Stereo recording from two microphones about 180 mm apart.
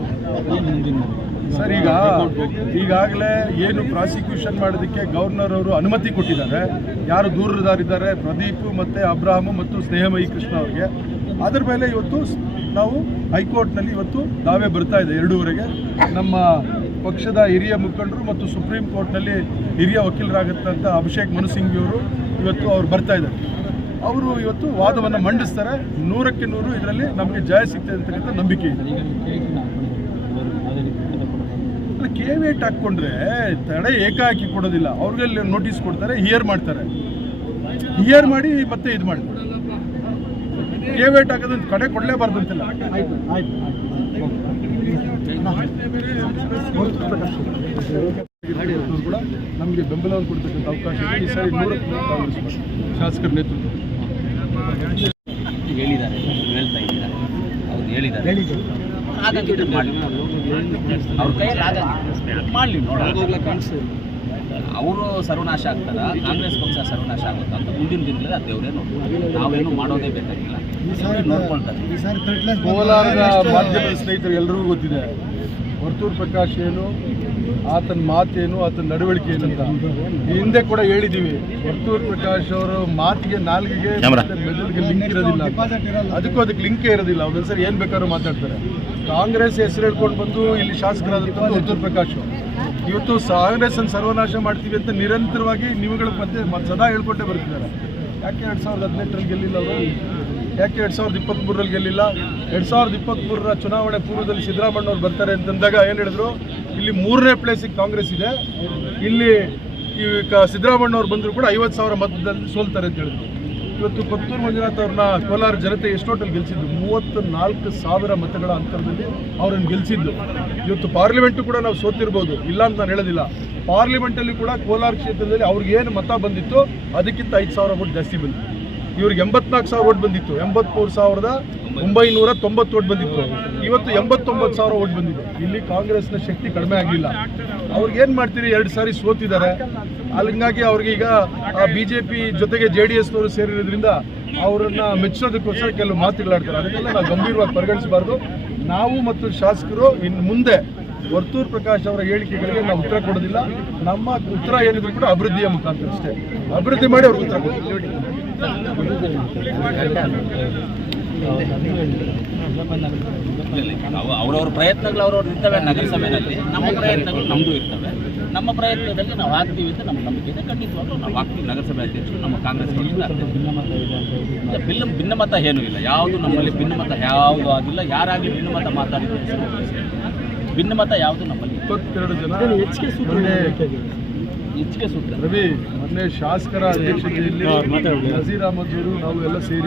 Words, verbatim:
Sir, ಈಗ ಈಗಾಗಲೇ ಏನು ಪ್ರಾಸಿಕ್ಯೂಷನ್ ಮಾಡೋದಕ್ಕೆ ಗವರ್ನರ್ ಅವರು ಅನುಮತಿ ಕೊಟ್ಟಿದ್ದಾರೆ. ಯಾರು ದೂರದಾರಿದ್ದಾರೆ, ಪ್ರದೀಪ್ ಮತ್ತು ಅಬ್ರಾಹಂ ಮತ್ತು ಸ್ನೇಹಮಯಿ ಕೃಷ್ಣ ಅವರಿಗೆ. ಅದರ ಮೇಲೆ ಇವತ್ತು ನಾವು ಹೈಕೋರ್ಟ್ನಲ್ಲಿ ಇವತ್ತು ದಾವೆ ಬರ್ತಾ ಇದೆ. ಎರಡೂವರೆಗೆ ನಮ್ಮ ಪಕ್ಷದ ಹಿರಿಯ ಮುಖಂಡರು ಮತ್ತು ಸುಪ್ರೀಂ ಕೋರ್ಟ್ನಲ್ಲಿ ಹಿರಿಯ ವಕೀಲರಾಗತ್ತಂತ ಅಭಿಷೇಕ್ ಮನು ಸಿಂಘ್ವಿ ಅವರು ಇವತ್ತು ಅವ್ರು ಬರ್ತಾ ಇದ್ದಾರೆ. ಅವರು ಇವತ್ತು ವಾದವನ್ನು ಮಂಡಿಸ್ತಾರೆ. ನೂರಕ್ಕೆ ನೂರು ಇದರಲ್ಲಿ ನಮಗೆ ಜಯ ಸಿಗ್ತದೆ ಅಂತಕ್ಕಂಥ ನಂಬಿಕೆ ಇದೆ. ಕೆ ವೇಟ್ ಹಾಕ್ಕೊಂಡ್ರೆ ತಡೆ ಏಕಾಏಕಿ ಕೊಡೋದಿಲ್ಲ. ಅವ್ರಿಗೆ ನೋಟಿಸ್ ಕೊಡ್ತಾರೆ, ಹಿಯರ್ ಮಾಡ್ತಾರೆ, ಹಿಯರ್ ಮಾಡಿ ಮತ್ತೆ ಇದು ಮಾಡ್ತಾರೆ. ಕೆ ವೇಟ್ ಹಾಕೋದಂತ ಕಡೆ ಕೊಡಲೇಬಾರ್ದು ಅಂತಿಲ್ಲ. ಕೂಡ ನಮಗೆ ಬೆಂಬಲವನ್ನು ಕೊಡ್ತಕ್ಕಂಥ ಅವಕಾಶ ಈ ಸಾರಿ ನೂರಕ್ಕೆ ಕಾಂಗ್ರೆಸ್ ಶಾಸಕರ ನೇತೃತ್ವ ಹೇಳಿದ್ದಾರೆ, ಹೇಳ್ತಾ ಇದ್ದಾರೆ, ಅವ್ರು ಹೇಳಿದ್ದಾರೆ ಅವ್ರ ಕೈಯಲ್ಲಿ ಮಾಡಲಿ ನೋಡೋಗ್ಲ ಕಾಣಿಸ್ತು. ಅವರು ಸರ್ವನಾಶ ಆಗ್ತಾರ, ಕಾಂಗ್ರೆಸ್ ಪಕ್ಷ ಸರ್ವನಾಶ ಆಗುತ್ತಾ ಅಂತ ಮುಂದಿನ ದಿನಗಳಲ್ಲಿ ಅದು ದೇವರೇ ನೋಡ್ತಾರೆ. ನಾವೇನು ಮಾಡೋದೇ ಬೇಕಾಗಿಲ್ಲ, ನೋಡ್ಕೊಳ್ತಾರೆ. ಕೋಲಾರದ ಮಾಧ್ಯಮದ ಸ್ನೇಹಿತರು ಎಲ್ರಿಗೂ ಗೊತ್ತಿದೆ ವರ್ತೂರ್ ಪ್ರಕಾಶ್ ಏನು, ಆತನ ಮಾತೇನು, ಆತನ ನಡವಳಿಕೆ ಏನು ಅಂತ. ಹಿಂದೆ ಕೂಡ ಹೇಳಿದ್ದೀವಿ, ವರ್ತೂರ್ ಪ್ರಕಾಶ್ ಅವರ ಮಾತಿಗೆ ನಾಲ್ಗಿಗೆ ಮೆದುಳಿಗೆ ಲಿಂಕ್ ಇರೋದಿಲ್ಲ, ಅದಕ್ಕೂ ಅದಕ್ಕೆ ಲಿಂಕೇ ಇರೋದಿಲ್ಲ. ಅವ್ರ ಸರಿ ಏನು ಬೇಕಾದ್ರೂ ಮಾತಾಡ್ತಾರೆ. ಕಾಂಗ್ರೆಸ್ ಹೆಸರು ಹೇಳ್ಕೊಂಡು ಬಂದು ಇಲ್ಲಿ ಶಾಸಕರಾದಂಥ ವರ್ತೂರ್ ಪ್ರಕಾಶ್ ಇವತ್ತು ಕಾಂಗ್ರೆಸ್ ಅನ್ನು ಸರ್ವನಾಶ ಮಾಡ್ತೀವಿ ಅಂತ ನಿರಂತರವಾಗಿ ನೀವುಗಳ ಮತ್ತೆ ಸದಾ ಹೇಳ್ಕೊಂಡೇ ಬರ್ತಿದ್ದಾರೆ. ಯಾಕೆ ಎರಡು ಸಾವಿರದ ಹದಿನೆಂಟರಲ್ಲಿ ಗೆಲ್ಲಿಲ್ಲ ಅವರು? ಯಾಕೆ ಎರಡು ಸಾವಿರದ ಇಪ್ಪತ್ತ್ಮೂರರಲ್ಲಿ ಗೆಲ್ಲಿಲ್ಲ? ಎರಡು ಸಾವಿರದ ಇಪ್ಪತ್ತ್ಮೂರರ ಚುನಾವಣೆ ಪೂರ್ವದಲ್ಲಿ ಸಿದ್ದರಾಮಯ್ಯ ಅವ್ರು ಬರ್ತಾರೆ ಅಂತಂದಾಗ ಏನು ಹೇಳಿದ್ರು, ಇಲ್ಲಿ ಮೂರನೇ ಪ್ಲೇಸಿಗೆ ಕಾಂಗ್ರೆಸ್ ಇದೆ, ಇಲ್ಲಿ ಈ ಸಿದ್ದರಾಮಯ್ಯ ಅವ್ರು ಬಂದರೂ ಕೂಡ ಐವತ್ತು ಸಾವಿರ ಮತದಲ್ಲಿ ಸೋಲ್ತಾರೆ ಅಂತ ಹೇಳಿದ್ರು. ಇವತ್ತು ಕೊತ್ತೂರು ಮಂಜುನಾಥ್ ಅವ್ರನ್ನ ಕೋಲಾರ ಜನತೆ ಎಷ್ಟೋಟಲ್ಲಿ ಗೆಲ್ಲಿಸಿದ್ದು? ಮೂವತ್ತು ನಾಲ್ಕು ಸಾವಿರ ಮತಗಳ ಅಂತರದಲ್ಲಿ ಅವರನ್ನು ಗೆಲ್ಲಿಸಿದ್ದು. ಇವತ್ತು ಪಾರ್ಲಿಮೆಂಟು ಕೂಡ ನಾವು ಸೋತಿರ್ಬೋದು, ಇಲ್ಲ ಅಂತ ನಾನು ಹೇಳೋದಿಲ್ಲ. ಪಾರ್ಲಿಮೆಂಟಲ್ಲಿ ಕೂಡ ಕೋಲಾರ ಕ್ಷೇತ್ರದಲ್ಲಿ ಅವ್ರಿಗೇನು ಮತ ಬಂದಿತ್ತು ಅದಕ್ಕಿಂತ ಐದು ಸಾವಿರ ಓಟ್ ಜಾಸ್ತಿ ಬಂದಿತ್ತು. ಇವ್ರಿಗೆ ಎಂಬತ್ನಾಲ್ಕು ಸಾವಿರ ಓಟ್ ಬಂದಿತ್ತು, ಎಂಬತ್ಮೂರು ಸಾವಿರದ ಒಂಬೈನೂರ ತೊಂಬತ್ತು ಓಟ್ ಬಂದಿತ್ತು. ಇವತ್ತು ಎಂಬತ್ತೊಂಬತ್ತು ಸಾವಿರ ಓಟ್ ಬಂದಿದೆ. ಇಲ್ಲಿ ಕಾಂಗ್ರೆಸ್ನ ಶಕ್ತಿ ಕಡಿಮೆ ಆಗಲಿಲ್ಲ. ಅವ್ರಿಗೇನು ಮಾಡ್ತೀರಿ, ಎರಡು ಸಾರಿ ಸೋತಿದ್ದಾರೆ. ಅಲ್ಲಿಂಗಾಗಿ ಅವ್ರಿಗೀಗ ಬಿ ಜೆ ಪಿ ಜೊತೆಗೆ ಜೆ ಡಿ ಎಸ್ನವರು ಸೇರಿರೋದ್ರಿಂದ ಅವರನ್ನು ಮೆಚ್ಚೋದಕ್ಕೋಸ್ಕರ ಕೆಲವು ಮಾತುಗಳಾಡ್ತಾರೆ. ಅದನ್ನೆಲ್ಲ ನಾವು ಗಂಭೀರವಾಗಿ ಪರಿಗಣಿಸಬಾರ್ದು. ನಾವು ಮತ್ತು ಶಾಸಕರು ಇನ್ನು ಮುಂದೆ ವರ್ತೂರ್ ಪ್ರಕಾಶ್ ಅವರ ಹೇಳಿಕೆಗಳಿಗೆ ನಾವು ಉತ್ತರ ಕೊಡೋದಿಲ್ಲ. ನಮ್ಮ ಉತ್ತರ ಏನಿದ್ರು ಕೂಡ ಅಭಿವೃದ್ಧಿಯ ಮುಖಾಂತರ ಅಷ್ಟೇ. ಅಭಿವೃದ್ಧಿ ಮಾಡಿ ಅವ್ರಿಗೆ ಉತ್ತರ ಕೊಡ್ತೀವಿ. ಅವರವ್ರ ಪ್ರಯತ್ನಗಳು ಅವ್ರವ್ರು ಇರ್ತವೆ ನಗರಸಭೆಯಲ್ಲಿ, ನಮ್ಮ ಪ್ರಯತ್ನಗಳು ನಮ್ಮದು ಇರ್ತವೆ. ನಮ್ಮ ಪ್ರಯತ್ನದಲ್ಲಿ ನಾವು ಆಗ್ತೀವಿ ಅಂತ ನಮ್ಮ ನಂಬಿಕೆ ಇದೆ. ಖಂಡಿತವಾಗ್ಲೂ ನಾವು ಆಗ್ತೀವಿ. ನಗರಸಭೆ ಅಧ್ಯಕ್ಷರು ನಮ್ಮ ಕಾಂಗ್ರೆಸ್ ಭಿನ್ನ ಭಿನ್ನಮತ ಏನೂ ಇಲ್ಲ. ಯಾವುದು ನಮ್ಮಲ್ಲಿ ಭಿನ್ನಮತ ಯಾವುದೂ ಆಗಿಲ್ಲ. ಯಾರಾಗಲಿ ಭಿನ್ನಮತ ಮಾತಾಡಿದ್ರೆ ಭಿನ್ನಮತ ಯಾವುದು ನಮ್ಮಲ್ಲಿ ಇಪ್ಪತ್ತೆರಡು ಜನ ಹೆಚ್ಚಿಗೆ ಸೂತ್ರ ರವಿ ಮೊನ್ನೆ ಶಾಸಕರ ಅಧ್ಯಕ್ಷತೆಯಲ್ಲಿ ನಜೀರ್ ಅಹಮದ್ ಅವರು ನಾವು ಎಲ್ಲ ಸೇರಿ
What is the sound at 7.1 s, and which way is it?
Speech, 10° right (ahead or behind).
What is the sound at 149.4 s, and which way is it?
Speech, 10° right (ahead or behind).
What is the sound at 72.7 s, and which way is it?
Speech, 25° left (ahead or behind).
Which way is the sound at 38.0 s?
10° right (ahead or behind).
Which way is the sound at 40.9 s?
10° right (ahead or behind).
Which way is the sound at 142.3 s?
Centre (ahead or behind).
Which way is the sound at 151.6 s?
5° right (ahead or behind).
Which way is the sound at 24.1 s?
10° right (ahead or behind).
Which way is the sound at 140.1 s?
Centre (ahead or behind).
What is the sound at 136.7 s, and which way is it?
Speech, 5° right (ahead or behind).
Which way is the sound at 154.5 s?
5° right (ahead or behind).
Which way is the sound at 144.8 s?
Centre (ahead or behind).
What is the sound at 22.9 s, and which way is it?
Speech, 10° right (ahead or behind).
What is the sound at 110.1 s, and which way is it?
Speech, 5° left (ahead or behind).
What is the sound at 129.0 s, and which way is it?
Speech, centre (ahead or behind).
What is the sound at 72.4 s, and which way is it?
Speech, 45° left (ahead or behind).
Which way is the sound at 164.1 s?
15° left (ahead or behind).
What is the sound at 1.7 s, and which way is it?
Speech, 10° right (ahead or behind).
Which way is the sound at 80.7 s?
Centre (ahead or behind).